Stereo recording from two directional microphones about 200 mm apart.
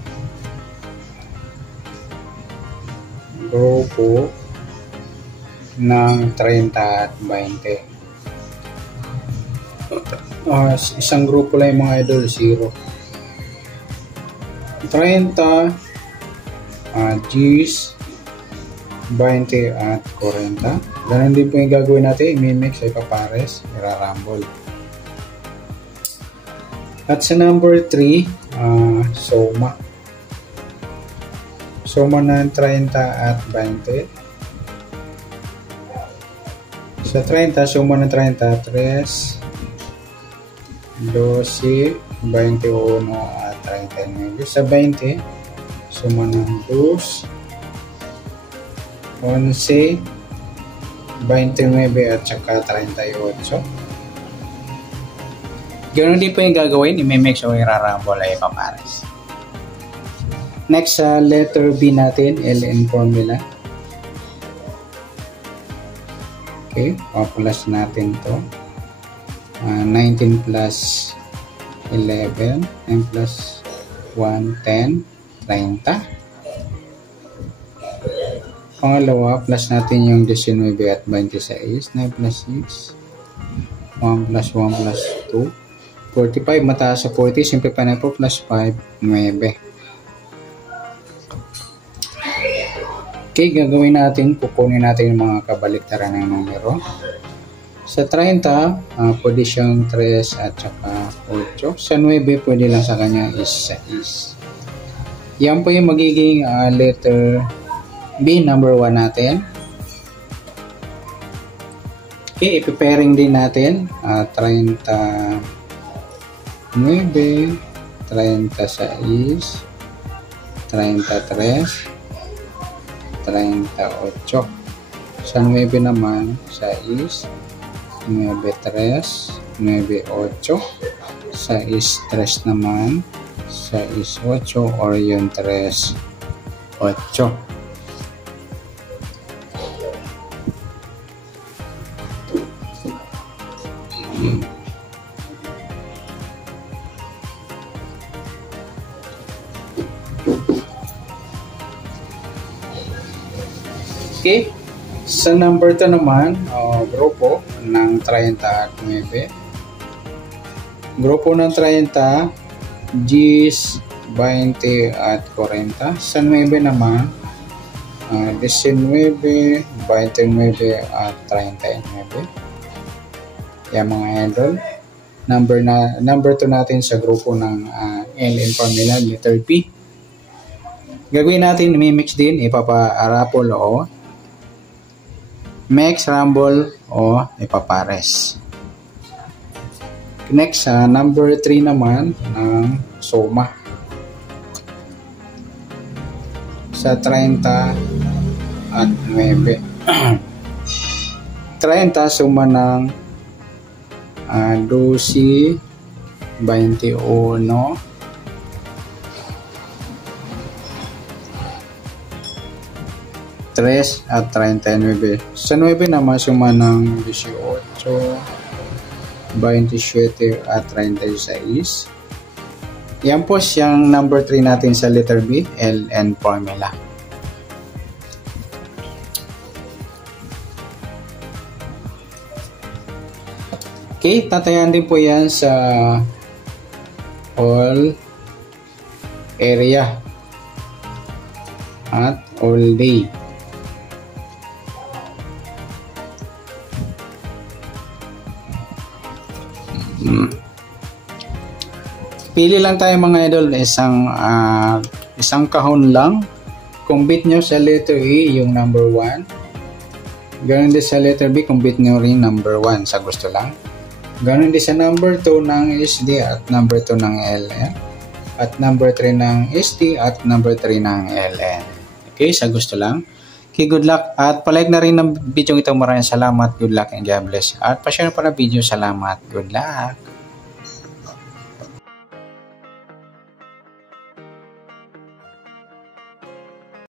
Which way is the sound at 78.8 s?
40° right (ahead or behind).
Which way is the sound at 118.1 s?
30° right (ahead or behind).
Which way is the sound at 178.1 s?
25° right (ahead or behind).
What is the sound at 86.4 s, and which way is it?
Speech, 35° right (ahead or behind).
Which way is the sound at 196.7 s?
35° right (ahead or behind).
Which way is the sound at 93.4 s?
45° right (ahead or behind).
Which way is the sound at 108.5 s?
30° right (ahead or behind).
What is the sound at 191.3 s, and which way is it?
Speech, 35° right (ahead or behind).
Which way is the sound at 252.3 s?
20° right (ahead or behind).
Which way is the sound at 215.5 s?
25° right (ahead or behind).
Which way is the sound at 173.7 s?
35° right (ahead or behind).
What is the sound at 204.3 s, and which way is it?
Speech, 20° right (ahead or behind).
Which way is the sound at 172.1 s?
Centre (ahead or behind).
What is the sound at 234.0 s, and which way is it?
Speech, 30° right (ahead or behind).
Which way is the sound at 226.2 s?
Centre (ahead or behind).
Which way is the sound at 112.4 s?
10° right (ahead or behind).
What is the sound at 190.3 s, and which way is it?
Speech, 20° right (ahead or behind).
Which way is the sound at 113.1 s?
30° right (ahead or behind).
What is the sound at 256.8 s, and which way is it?
Speech, 40° right (ahead or behind).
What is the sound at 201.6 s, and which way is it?
Speech, 20° right (ahead or behind).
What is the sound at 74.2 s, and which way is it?
Speech, 30° right (ahead or behind).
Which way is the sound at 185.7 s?
20° right (ahead or behind).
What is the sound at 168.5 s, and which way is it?
Speech, 35° right (ahead or behind).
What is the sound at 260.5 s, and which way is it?
Speech, 45° right (ahead or behind).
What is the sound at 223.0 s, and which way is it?
Speech, 25° right (ahead or behind).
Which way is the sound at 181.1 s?
25° right (ahead or behind).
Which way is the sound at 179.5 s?
5° right (ahead or behind).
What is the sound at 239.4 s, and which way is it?
Speech, 40° right (ahead or behind).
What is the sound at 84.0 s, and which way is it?
Speech, 30° right (ahead or behind).